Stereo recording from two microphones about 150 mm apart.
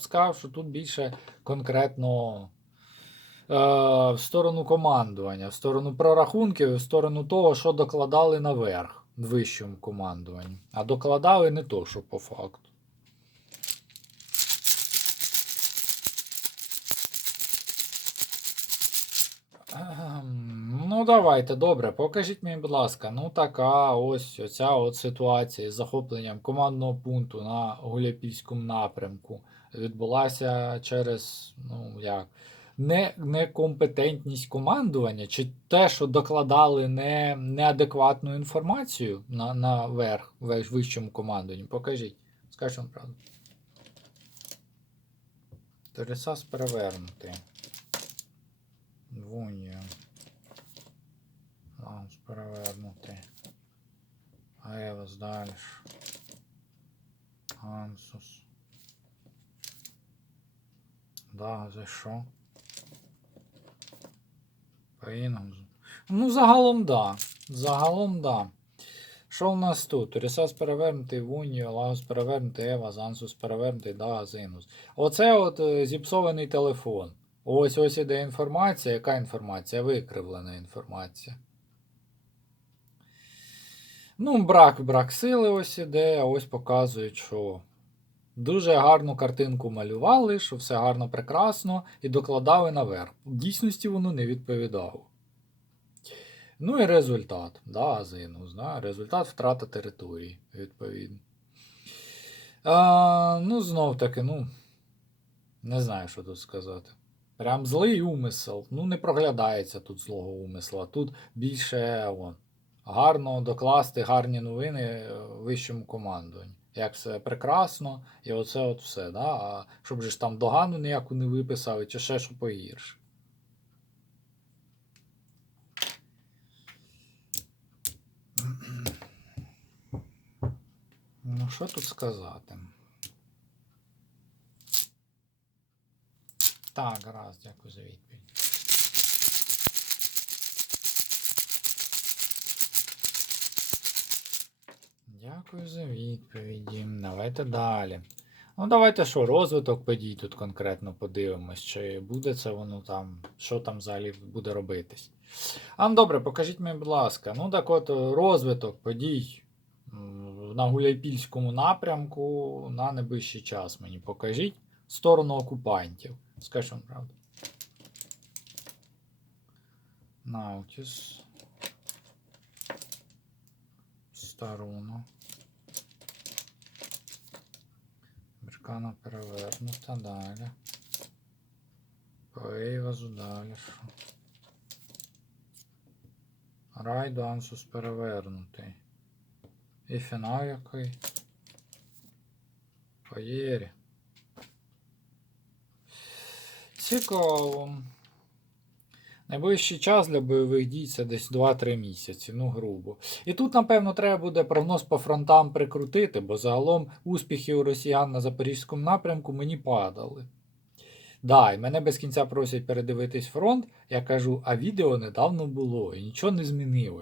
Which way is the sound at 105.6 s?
30° right (ahead or behind).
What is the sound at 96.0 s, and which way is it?
Speech, 30° right (ahead or behind).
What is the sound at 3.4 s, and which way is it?
Speech, 45° right (ahead or behind).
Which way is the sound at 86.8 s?
30° right (ahead or behind).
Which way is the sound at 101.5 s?
40° right (ahead or behind).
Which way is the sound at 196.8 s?
25° right (ahead or behind).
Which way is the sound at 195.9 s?
25° right (ahead or behind).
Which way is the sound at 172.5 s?
60° right (ahead or behind).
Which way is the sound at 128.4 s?
30° right (ahead or behind).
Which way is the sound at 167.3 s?
60° right (ahead or behind).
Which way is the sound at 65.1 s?
5° right (ahead or behind).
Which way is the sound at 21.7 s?
35° right (ahead or behind).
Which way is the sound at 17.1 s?
90° right.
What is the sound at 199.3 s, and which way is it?
Speech, 35° right (ahead or behind).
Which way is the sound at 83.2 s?
30° right (ahead or behind).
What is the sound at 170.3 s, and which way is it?
Speech, 25° right (ahead or behind).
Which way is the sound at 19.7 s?
35° right (ahead or behind).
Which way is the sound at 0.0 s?
35° right (ahead or behind).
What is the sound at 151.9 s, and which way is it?
Speech, 35° right (ahead or behind).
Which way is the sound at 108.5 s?
30° right (ahead or behind).